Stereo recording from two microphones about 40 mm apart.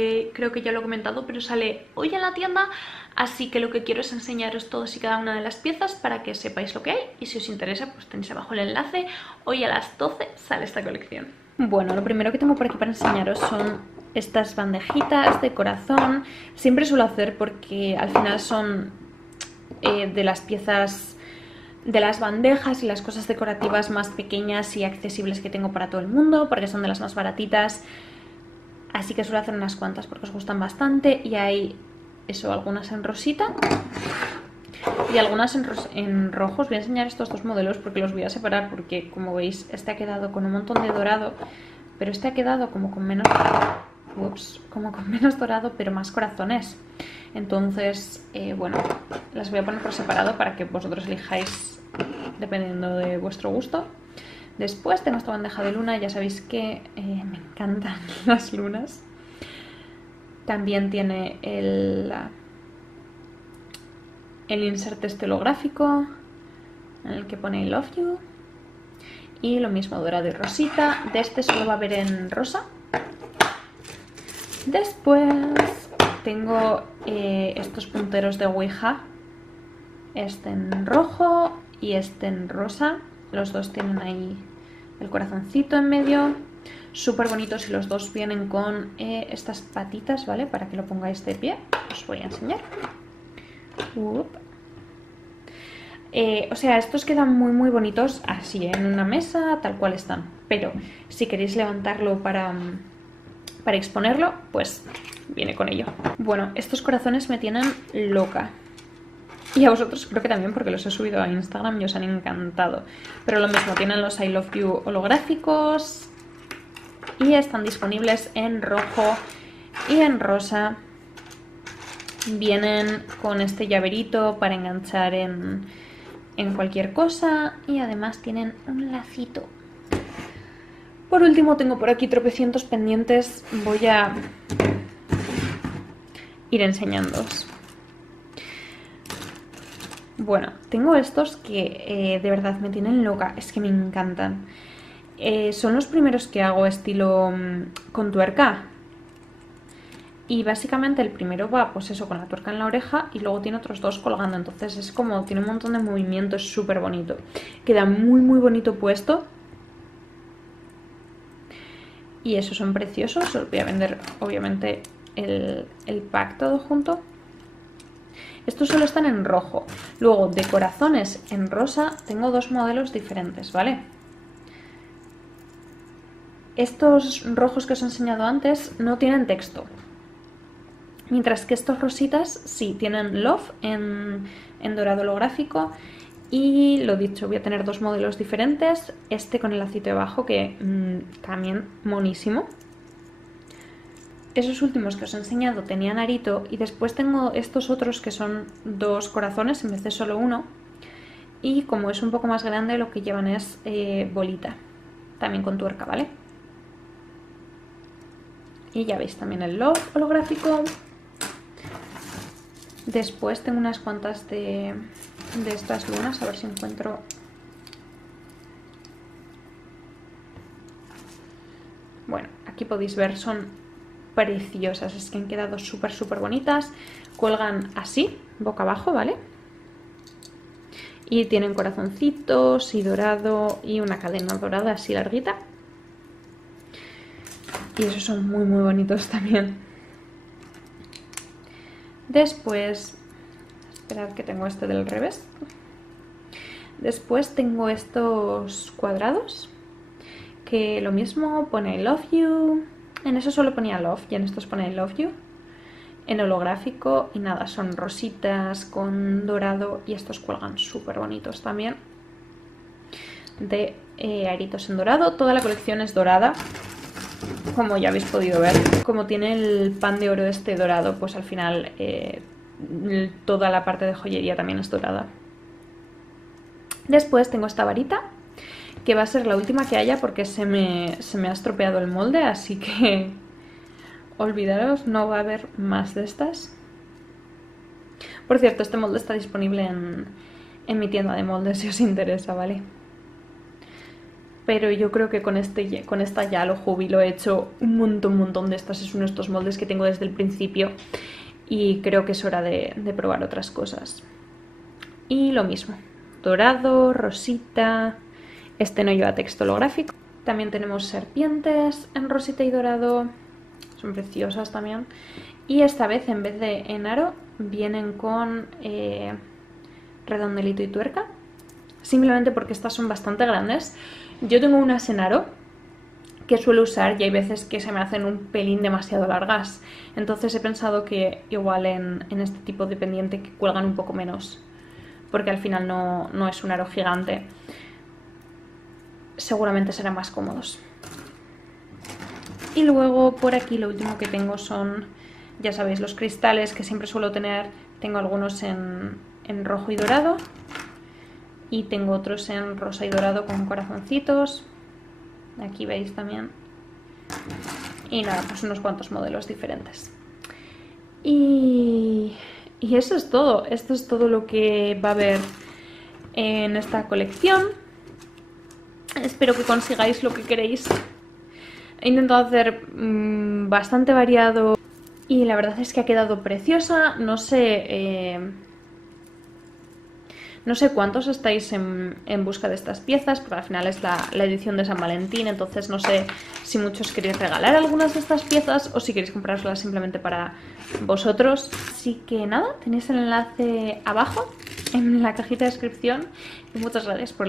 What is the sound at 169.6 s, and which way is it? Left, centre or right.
Speech, centre.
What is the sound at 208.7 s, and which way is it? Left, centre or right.
Speech, centre.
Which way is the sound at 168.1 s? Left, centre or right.
Centre.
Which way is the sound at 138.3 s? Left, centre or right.
Centre.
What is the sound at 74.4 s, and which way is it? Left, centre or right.
Speech, centre.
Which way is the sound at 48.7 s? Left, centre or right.
Centre.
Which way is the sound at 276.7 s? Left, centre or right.
Centre.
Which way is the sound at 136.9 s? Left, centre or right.
Centre.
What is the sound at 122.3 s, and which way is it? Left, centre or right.
A woman's voice, centre.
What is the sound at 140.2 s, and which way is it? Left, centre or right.
A woman's voice, centre.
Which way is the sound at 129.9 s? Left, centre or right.
Centre.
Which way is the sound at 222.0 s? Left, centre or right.
Centre.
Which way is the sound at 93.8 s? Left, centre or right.
Centre.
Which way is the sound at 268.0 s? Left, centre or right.
Centre.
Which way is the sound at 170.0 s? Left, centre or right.
Centre.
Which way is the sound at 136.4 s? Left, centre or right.
Centre.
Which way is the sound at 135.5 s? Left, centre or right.
Centre.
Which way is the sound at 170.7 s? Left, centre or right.
Centre.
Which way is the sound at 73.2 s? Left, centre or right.
Centre.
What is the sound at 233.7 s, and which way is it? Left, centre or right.
Speech, centre.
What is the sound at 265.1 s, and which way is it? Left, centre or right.
Speech, centre.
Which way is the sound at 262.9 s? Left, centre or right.
Centre.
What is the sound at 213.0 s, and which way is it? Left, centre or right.
A woman's voice, centre.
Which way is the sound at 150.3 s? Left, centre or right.
Centre.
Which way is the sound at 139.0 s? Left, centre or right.
Centre.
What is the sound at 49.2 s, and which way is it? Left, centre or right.
Speech, centre.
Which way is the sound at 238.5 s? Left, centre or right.
Right.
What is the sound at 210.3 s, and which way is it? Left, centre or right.
A child's voice, centre.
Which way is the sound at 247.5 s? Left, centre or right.
Centre.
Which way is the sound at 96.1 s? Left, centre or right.
Centre.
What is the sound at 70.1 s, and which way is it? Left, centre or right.
Speech, centre.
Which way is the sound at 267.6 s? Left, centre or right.
Centre.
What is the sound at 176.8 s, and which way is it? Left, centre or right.
Speech, centre.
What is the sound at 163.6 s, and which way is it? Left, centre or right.
Speech, centre.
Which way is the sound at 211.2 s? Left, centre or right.
Centre.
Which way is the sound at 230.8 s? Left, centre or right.
Centre.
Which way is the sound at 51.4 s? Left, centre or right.
Centre.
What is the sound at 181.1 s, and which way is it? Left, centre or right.
Speech, centre.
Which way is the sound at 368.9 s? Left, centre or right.
Centre.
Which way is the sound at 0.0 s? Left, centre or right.
Centre.